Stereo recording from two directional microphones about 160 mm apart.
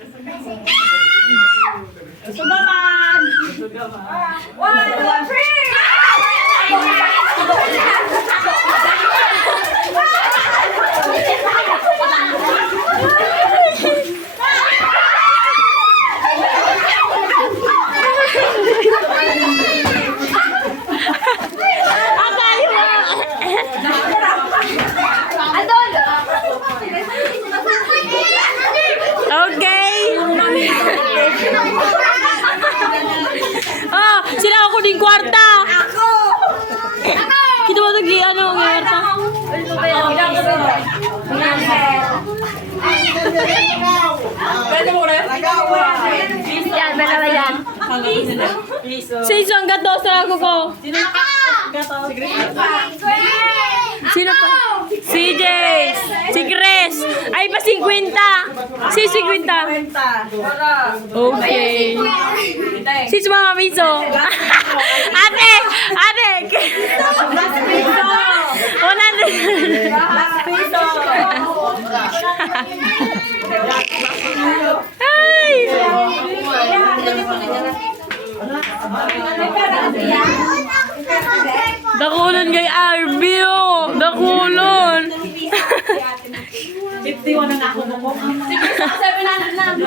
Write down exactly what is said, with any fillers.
Sumaman! One, two, three! Okay. Ah, sila ako din kwarta. Ako. Kita mo lagi ano kwarta? Pwede mo rin? Yan, dalawa yan. Sino ang gato sa ako ko? Sino pa? Sino pa? Si Jay. Si Chris. Ay, pa fifty. Si fifty. Okay. Si Mama Miso. Ate! Ate! one hundred. Ay! Dakulon kay Arbio. Dakulon. fifty-one na ako mo. seven hundred na.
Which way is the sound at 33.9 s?
25° left (ahead or behind).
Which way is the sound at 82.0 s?
5° left (ahead or behind).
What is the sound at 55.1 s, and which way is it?
A woman's voice, 5° left (ahead or behind).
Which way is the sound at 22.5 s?
40° left (ahead or behind).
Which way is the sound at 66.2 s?
15° left (ahead or behind).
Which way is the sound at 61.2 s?
5° left (ahead or behind).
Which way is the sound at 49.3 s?
30° left (ahead or behind).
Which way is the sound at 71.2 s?
Centre (ahead or behind).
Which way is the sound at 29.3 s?
15° left (ahead or behind).